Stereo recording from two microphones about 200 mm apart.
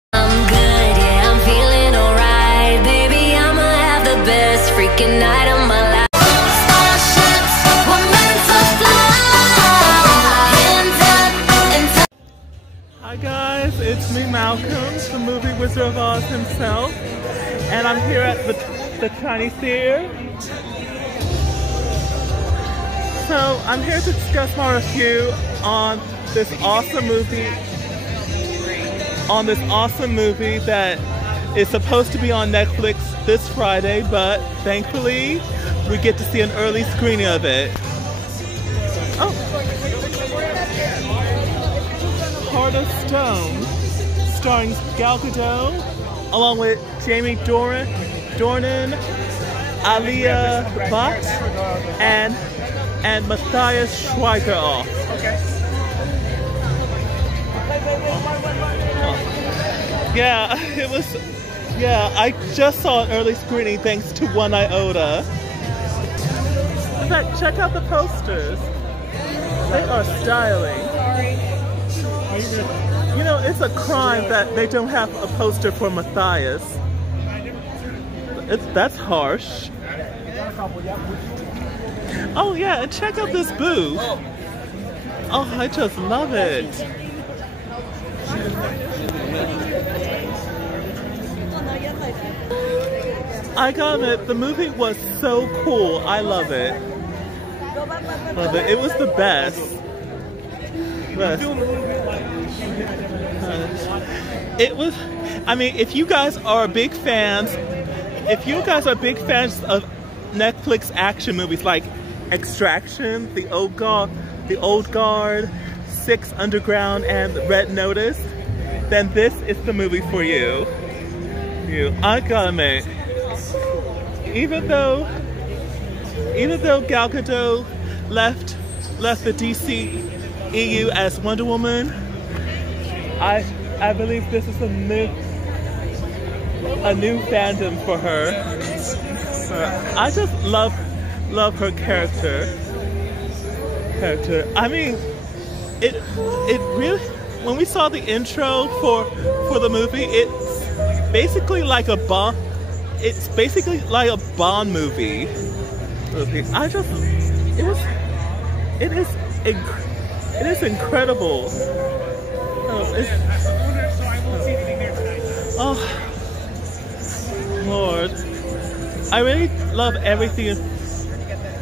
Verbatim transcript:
I'm good, yeah, I'm feeling alright. Baby, I'ma have the best freaking night of my life. Starships were meant to fly. Hands up and touch. Hi guys, it's me, Malcolm, the movie Wizard of Oz himself, and I'm here at the, the Chinese Theater. So I'm here to discuss my review on this awesome movie, on this awesome movie that is supposed to be on Netflix this Friday, but thankfully we get to see an early screening of it. Oh, Heart of Stone, starring Gal Gadot, along with Jamie Dornan, Dornan, Alia Bhatt, and and Matthias Schweighöfer. Okay. Oh. Yeah, it was. Yeah, I just saw an early screening thanks to One Iota. In fact, check out the posters. They are styling. You know, it's a crime that they don't have a poster for Matthias. It's that's harsh. Oh yeah, and check out this booth. Oh, I just love it. I gotta admit, the movie was so cool. I love it. Love it. It was the best. best. It was, I mean, if you guys are big fans, if you guys are big fans of Netflix action movies like Extraction, The Old Guard, The Old Guard, Six Underground, and Red Notice, then this is the movie for you. You, I gotta admit, even though, even though Gal Gadot left left the D C E U as Wonder Woman, I I believe this is a new a new fandom for her. Uh, I just love love her character. Character. I mean, it it really, when we saw the intro for for the movie, it's basically like a Bond. It's basically like a Bond movie. movie. I just it was it is inc it is incredible. Oh, it's, oh Lord, I really love everything.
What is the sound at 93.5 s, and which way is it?
Speech, 15° right (ahead or behind).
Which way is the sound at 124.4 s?
Centre (ahead or behind).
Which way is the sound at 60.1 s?
5° right (ahead or behind).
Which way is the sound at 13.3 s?
10° right (ahead or behind).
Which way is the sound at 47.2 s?
5° right (ahead or behind).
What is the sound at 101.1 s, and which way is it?
Speech, 15° right (ahead or behind).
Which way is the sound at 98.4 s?
10° right (ahead or behind).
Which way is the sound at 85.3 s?
Centre (ahead or behind).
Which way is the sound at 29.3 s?
10° right (ahead or behind).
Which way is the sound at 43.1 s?
25° right (ahead or behind).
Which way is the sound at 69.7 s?
15° right (ahead or behind).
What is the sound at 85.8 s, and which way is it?
Speech, centre (ahead or behind).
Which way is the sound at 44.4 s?
35° right (ahead or behind).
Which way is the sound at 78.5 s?
10° right (ahead or behind).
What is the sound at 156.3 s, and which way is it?
Speech, 10° right (ahead or behind).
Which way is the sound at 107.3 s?
Centre (ahead or behind).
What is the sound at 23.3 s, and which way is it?
Speech, 10° right (ahead or behind).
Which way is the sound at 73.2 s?
20° right (ahead or behind).